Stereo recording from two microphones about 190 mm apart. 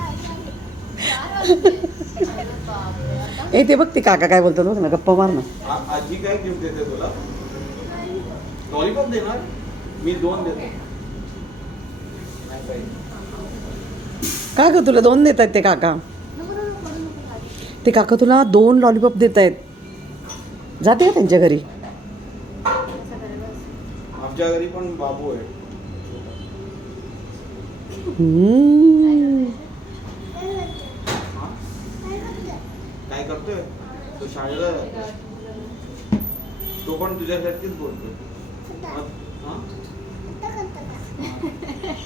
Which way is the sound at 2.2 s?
15° right (ahead or behind).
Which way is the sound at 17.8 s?
25° right (ahead or behind).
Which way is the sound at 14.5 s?
30° right (ahead or behind).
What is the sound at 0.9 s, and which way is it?
Chuckle, 20° right (ahead or behind).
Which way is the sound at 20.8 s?
25° right (ahead or behind).